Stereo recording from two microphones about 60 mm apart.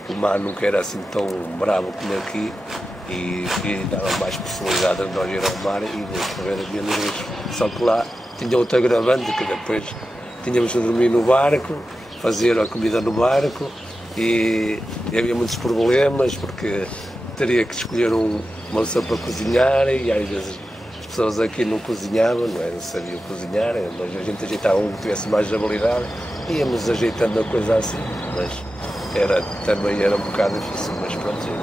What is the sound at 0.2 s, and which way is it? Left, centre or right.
Speech, left.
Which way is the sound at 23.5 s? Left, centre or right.
Centre.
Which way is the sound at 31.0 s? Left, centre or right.
Centre.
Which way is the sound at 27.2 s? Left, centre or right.
Centre.